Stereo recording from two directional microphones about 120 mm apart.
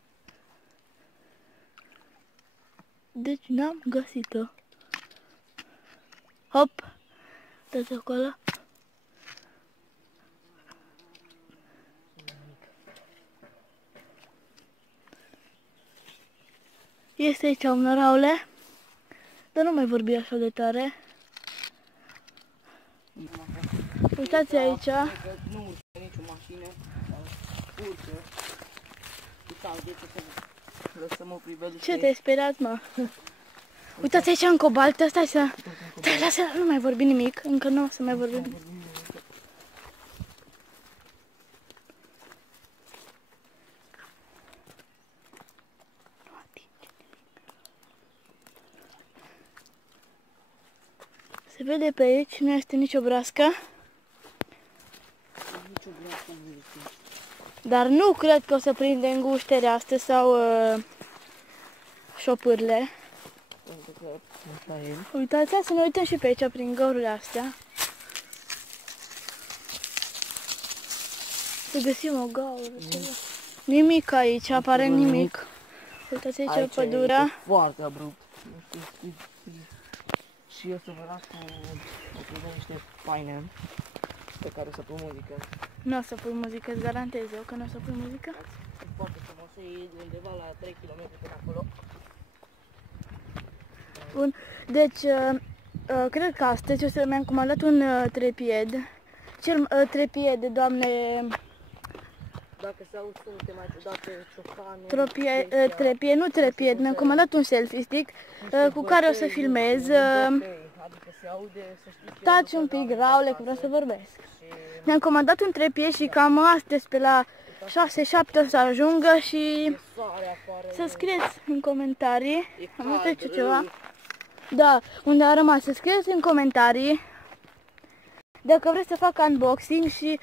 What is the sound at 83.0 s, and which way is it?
Speech, 80° right.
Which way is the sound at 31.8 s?
5° left (ahead or behind).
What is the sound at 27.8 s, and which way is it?
Speech, centre (ahead or behind).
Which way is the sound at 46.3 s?
5° right (ahead or behind).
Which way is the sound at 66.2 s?
5° left (ahead or behind).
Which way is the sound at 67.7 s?
5° right (ahead or behind).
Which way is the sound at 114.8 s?
20° left (ahead or behind).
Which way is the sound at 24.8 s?
5° left (ahead or behind).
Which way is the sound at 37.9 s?
15° right (ahead or behind).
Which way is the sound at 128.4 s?
20° left (ahead or behind).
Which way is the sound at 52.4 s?
Centre (ahead or behind).